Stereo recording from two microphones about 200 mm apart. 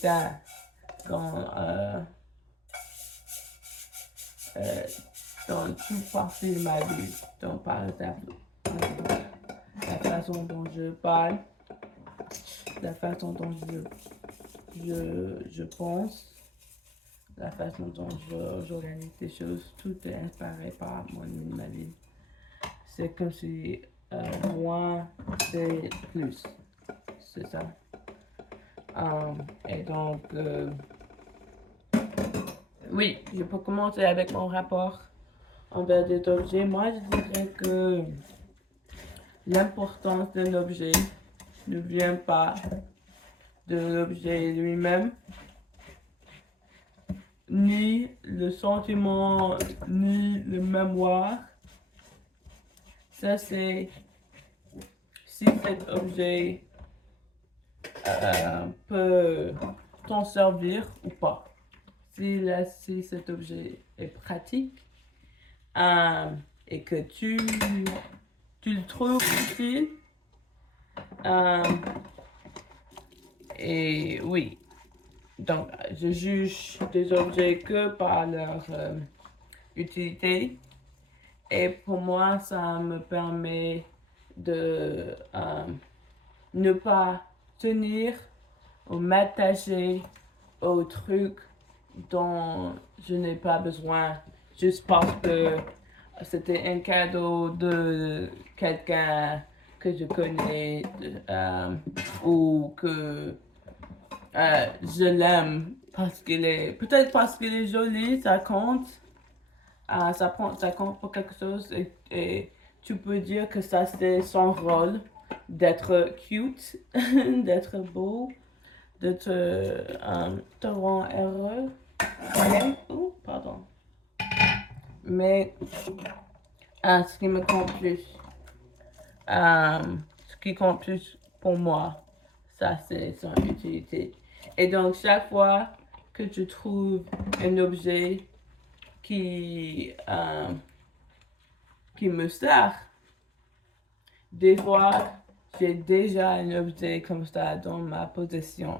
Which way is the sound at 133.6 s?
20° left (ahead or behind).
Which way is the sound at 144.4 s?
30° left (ahead or behind).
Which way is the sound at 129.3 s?
5° left (ahead or behind).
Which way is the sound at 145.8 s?
15° left (ahead or behind).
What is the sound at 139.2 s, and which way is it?
Speech, 15° left (ahead or behind).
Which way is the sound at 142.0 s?
20° left (ahead or behind).